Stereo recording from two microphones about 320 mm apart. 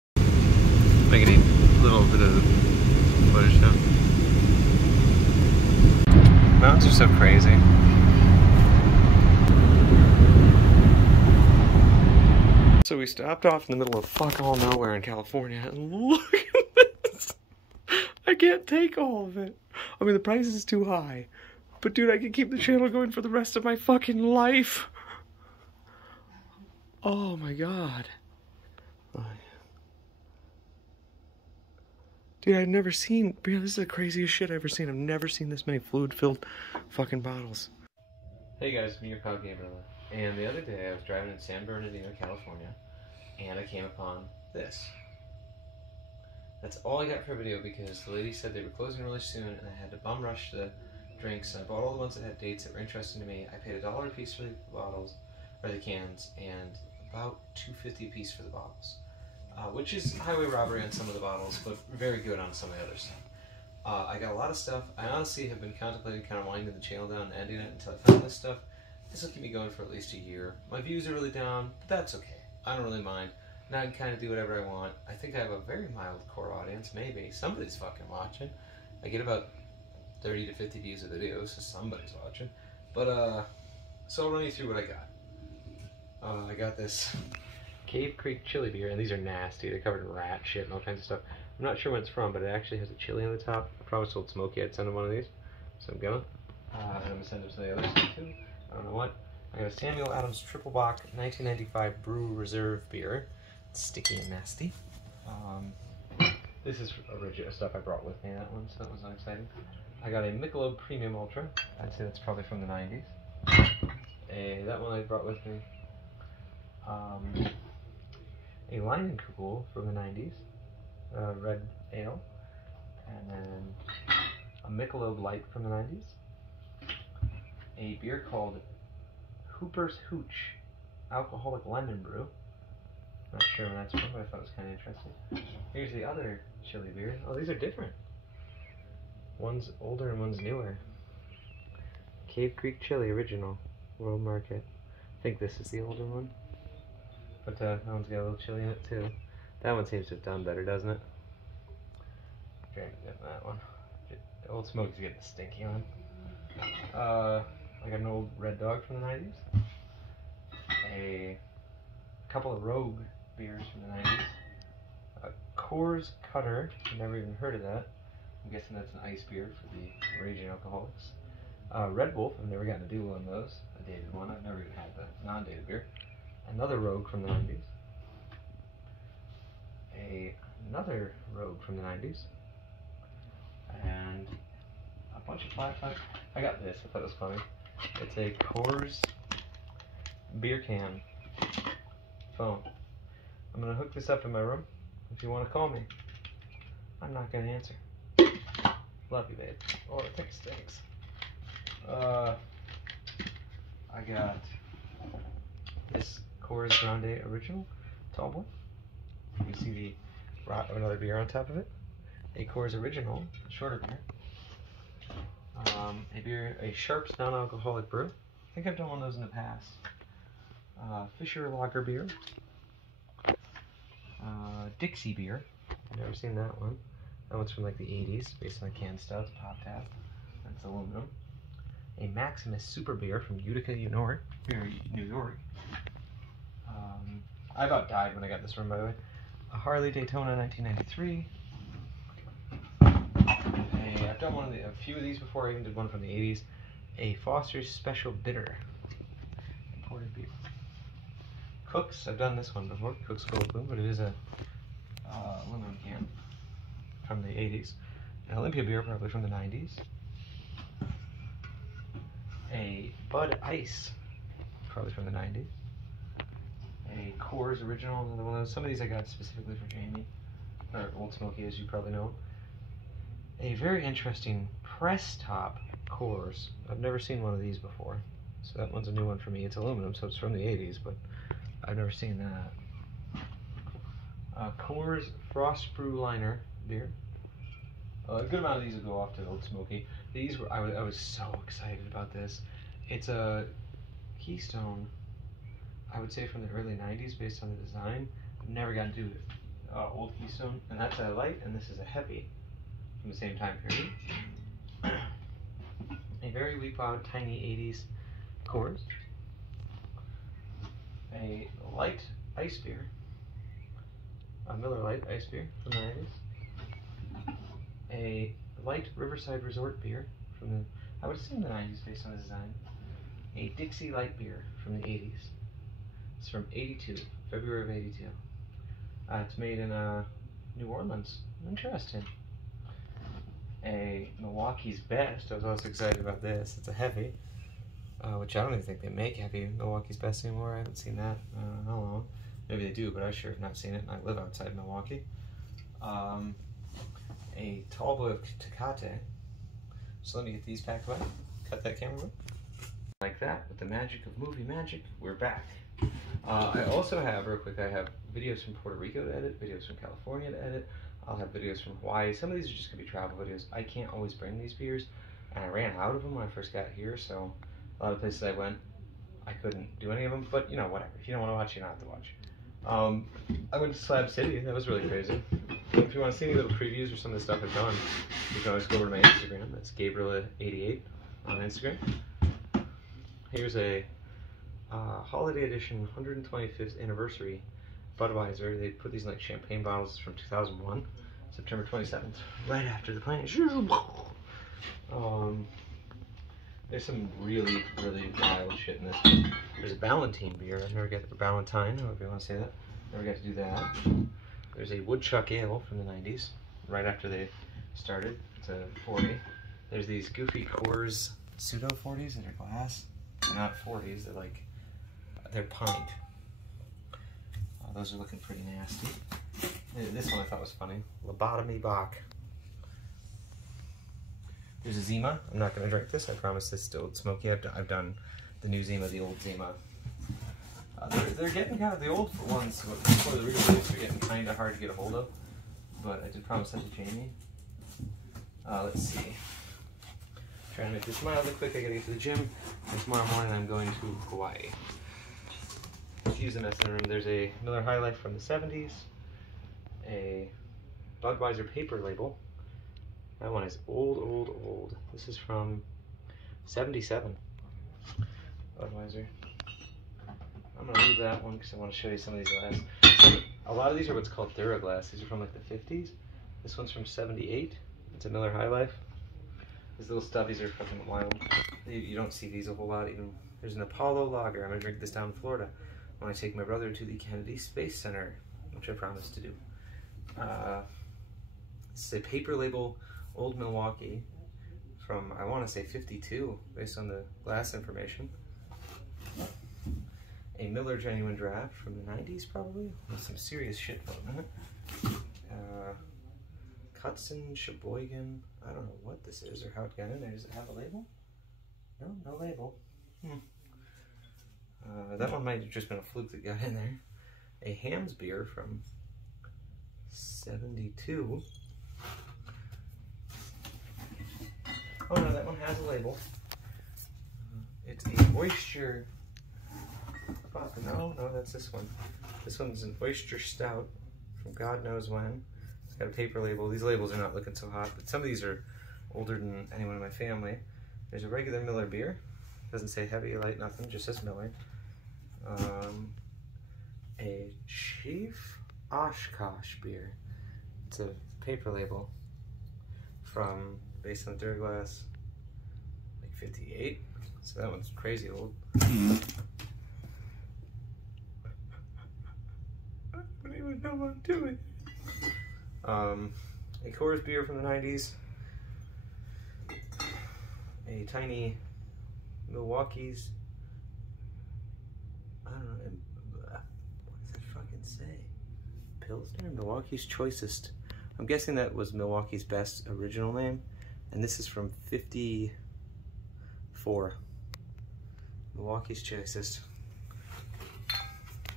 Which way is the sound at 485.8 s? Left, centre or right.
Centre.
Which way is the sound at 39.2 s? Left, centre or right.
Left.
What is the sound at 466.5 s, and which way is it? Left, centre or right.
Speech, centre.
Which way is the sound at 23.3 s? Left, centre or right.
Centre.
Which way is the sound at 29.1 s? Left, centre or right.
Centre.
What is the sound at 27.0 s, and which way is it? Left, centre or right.
Speech, centre.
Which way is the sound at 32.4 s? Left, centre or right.
Centre.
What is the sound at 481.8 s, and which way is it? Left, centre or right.
Speech, centre.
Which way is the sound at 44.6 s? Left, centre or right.
Centre.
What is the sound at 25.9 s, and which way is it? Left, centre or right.
Dog, centre.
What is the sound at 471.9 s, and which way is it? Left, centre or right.
Speech, centre.